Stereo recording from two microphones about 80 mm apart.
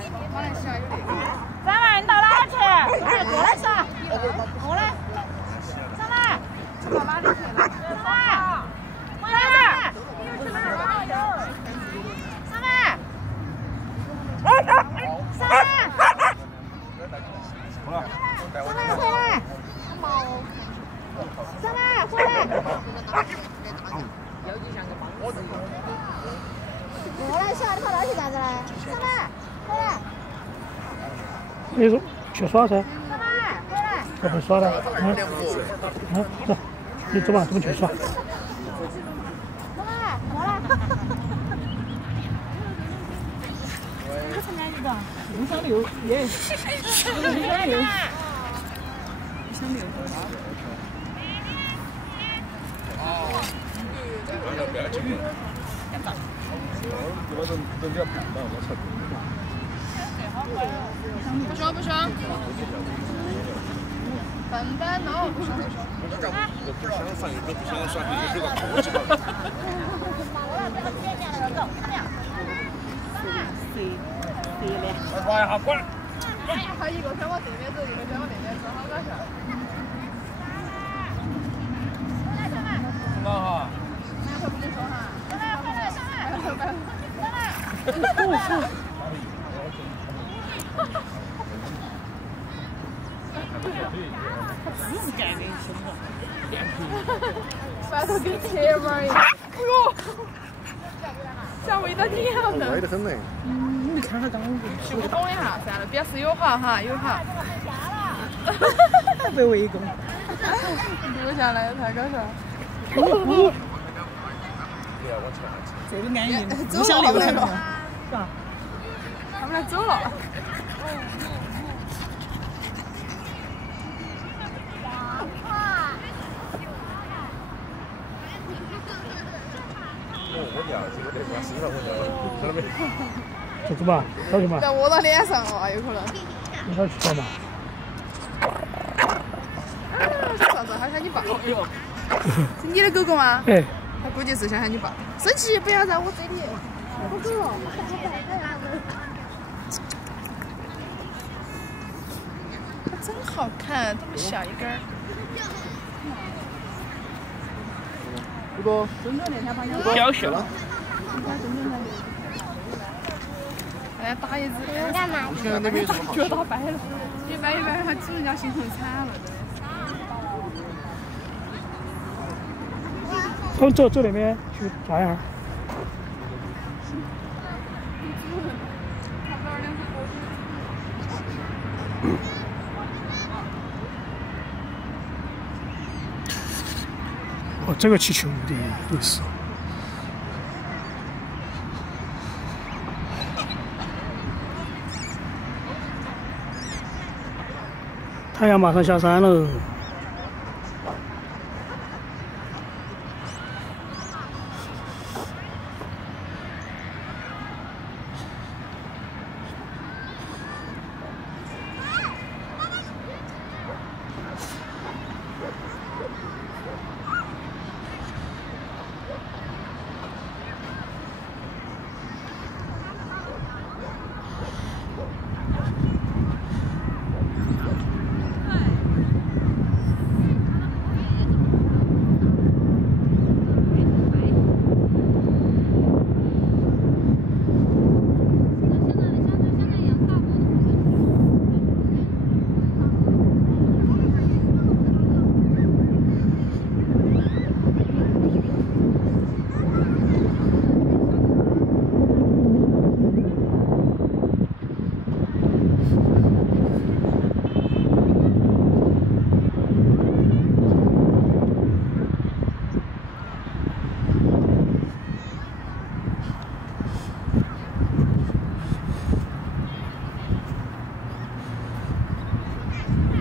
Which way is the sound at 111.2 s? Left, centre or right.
Left.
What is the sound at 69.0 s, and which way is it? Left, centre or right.
Speech, centre.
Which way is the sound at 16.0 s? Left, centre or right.
Centre.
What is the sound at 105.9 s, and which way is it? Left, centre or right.
Speech, centre.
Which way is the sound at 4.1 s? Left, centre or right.
Right.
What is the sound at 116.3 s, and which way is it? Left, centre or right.
Speech, left.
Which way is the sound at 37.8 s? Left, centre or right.
Right.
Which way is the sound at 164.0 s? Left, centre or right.
Centre.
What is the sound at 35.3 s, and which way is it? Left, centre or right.
Speech, right.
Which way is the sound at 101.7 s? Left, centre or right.
Left.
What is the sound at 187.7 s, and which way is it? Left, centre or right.
Speech, centre.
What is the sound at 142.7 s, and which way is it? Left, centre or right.
Speech, left.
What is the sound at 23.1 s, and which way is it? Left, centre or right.
Speech, centre.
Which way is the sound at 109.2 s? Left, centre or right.
Right.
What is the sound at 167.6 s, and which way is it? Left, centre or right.
A woman's voice, left.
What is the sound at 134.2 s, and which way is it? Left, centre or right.
Speech, left.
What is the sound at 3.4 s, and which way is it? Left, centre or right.
Hubbub, right.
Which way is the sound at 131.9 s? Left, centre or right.
Left.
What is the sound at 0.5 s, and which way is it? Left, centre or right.
Hubbub, centre.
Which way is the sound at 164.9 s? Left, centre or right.
Centre.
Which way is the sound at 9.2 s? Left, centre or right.
Right.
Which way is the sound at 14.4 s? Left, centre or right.
Right.